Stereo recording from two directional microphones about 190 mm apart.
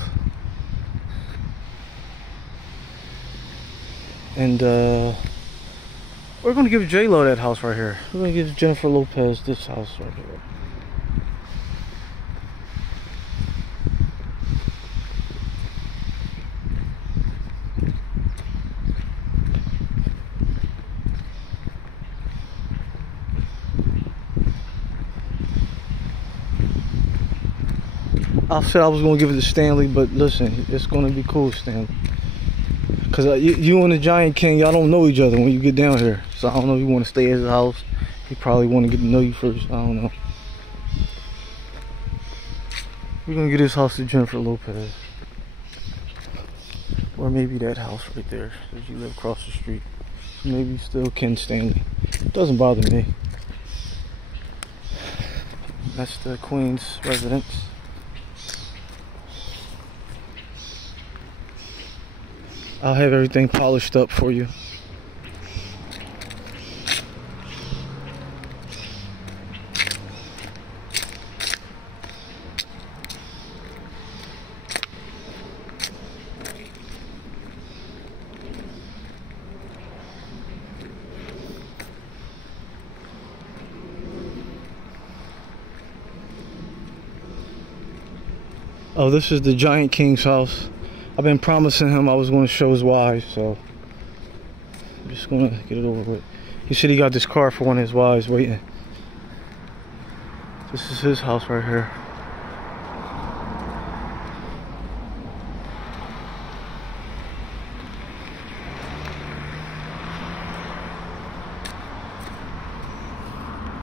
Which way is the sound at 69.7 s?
60° left (ahead or behind).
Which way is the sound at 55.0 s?
55° right (ahead or behind).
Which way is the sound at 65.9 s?
60° left (ahead or behind).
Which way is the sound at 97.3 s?
5° right (ahead or behind).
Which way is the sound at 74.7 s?
65° left (ahead or behind).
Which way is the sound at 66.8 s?
65° left (ahead or behind).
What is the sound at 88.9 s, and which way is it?
Speech, 35° right (ahead or behind).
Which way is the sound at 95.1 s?
50° right (ahead or behind).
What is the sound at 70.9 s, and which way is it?
Biting, 65° left (ahead or behind).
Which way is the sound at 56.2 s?
Centre (ahead or behind).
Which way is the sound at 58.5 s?
75° left (ahead or behind).